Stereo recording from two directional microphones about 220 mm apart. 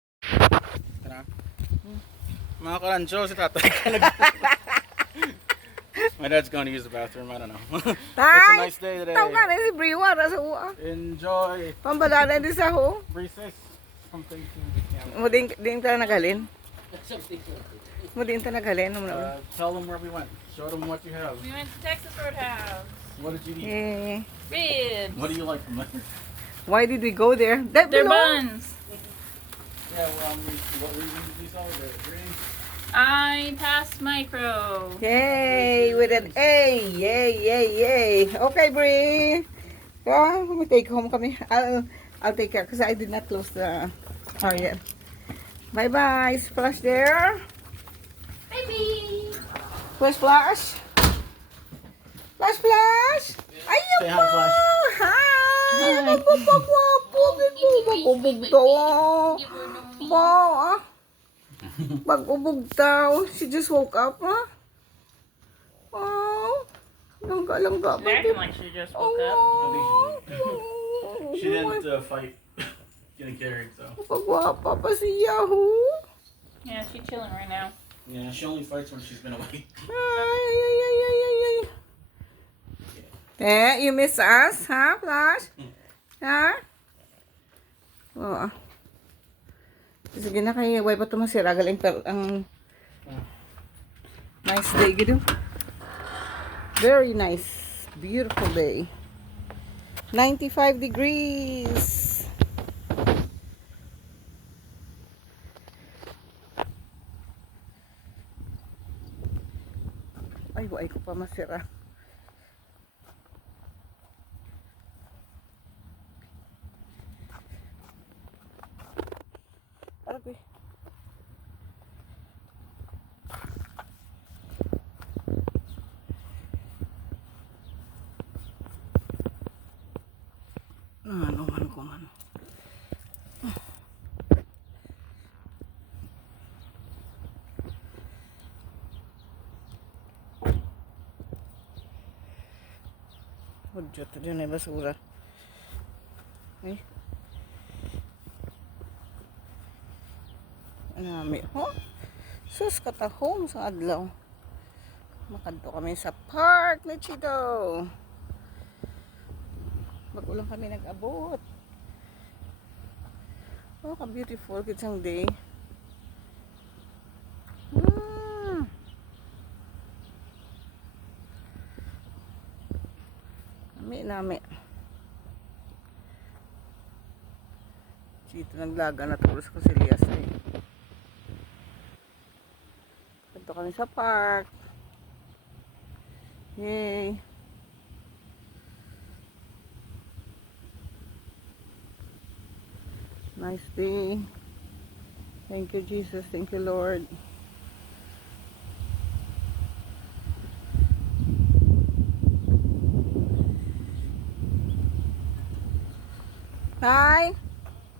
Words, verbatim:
Tara. Mga karansyo, si tatay ka nag- My dad's going to use the bathroom. I don't know. It's a nice day today. Enjoy. Pambadala din sa ho. Recess. Something to... Mo din din ta naghalin. Mo din ta naghalin. Uh, tell them where we went. Show them what you have. We went to Texas Roadhouse. What did you eat? Yeah. Ribs. What do you like from there? Why did we go there? That They're buns. Yeah, well, um, what reason did you celebrate? Green? I passed micro. Yay, with an A. Yay, yay, yay. Okay, Bree. Yeah, we take home kami. I'll, I'll take care because I did not close the car yet. Bye-bye. Splash there. Baby. Splash, splash. Splash, splash. Ayaw po. Hi. Hi. Hi. Pag-ubog daw. She just woke up, huh? Oh. Langga-langga. Acting like she just woke oh. up. She didn't uh, fight getting carried, so. Pagwapa pa si Yahoo. Yeah, she's chilling right now. Yeah, she only fights when she's been awake. Ay, ay, ay, ay, ay, ay. Eh, you miss us, huh, Flash? Huh? Oo. Sige na kayo, way pa ito masira. Galing pero ang nice day, gitu. Very nice. Beautiful day. ninety-five degrees. Ay, way ko pa masira. Arabi. Ano, ano kung ano. Hujat din ay basura. Ay. Nami, oh, sus kata home sa adlaw. Makadto kami sa park ni Chito. Bago lang kami nag-abot. Oh, ka-beautiful kitsang day. Hmm. Nami, nami. Chito naglaga na tulos ko si Lias eh. Ito kami sa park. Yay. Nice day. Thank you, Jesus. Thank you, Lord. Hi.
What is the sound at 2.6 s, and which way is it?
Speech, centre (ahead or behind).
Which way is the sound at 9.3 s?
5° left (ahead or behind).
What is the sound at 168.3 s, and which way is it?
Cat, 10° left (ahead or behind).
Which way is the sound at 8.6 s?
5° right (ahead or behind).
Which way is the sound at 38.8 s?
60° left (ahead or behind).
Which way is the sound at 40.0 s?
15° left (ahead or behind).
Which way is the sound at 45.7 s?
10° left (ahead or behind).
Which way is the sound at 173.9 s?
10° left (ahead or behind).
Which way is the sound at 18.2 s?
5° left (ahead or behind).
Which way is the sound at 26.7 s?
5° left (ahead or behind).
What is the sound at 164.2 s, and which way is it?
Speech, 10° left (ahead or behind).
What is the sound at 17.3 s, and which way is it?
Speech, 20° right (ahead or behind).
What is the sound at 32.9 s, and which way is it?
Speech, 5° left (ahead or behind).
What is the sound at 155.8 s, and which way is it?
Speech, 15° left (ahead or behind).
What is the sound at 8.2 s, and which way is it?
Speech, 10° left (ahead or behind).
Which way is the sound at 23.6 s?
5° left (ahead or behind).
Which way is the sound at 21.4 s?
Centre (ahead or behind).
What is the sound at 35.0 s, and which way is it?
Speech, 10° left (ahead or behind).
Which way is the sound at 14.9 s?
5° left (ahead or behind).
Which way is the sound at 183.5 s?
20° left (ahead or behind).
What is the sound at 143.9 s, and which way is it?
Speech, 25° left (ahead or behind).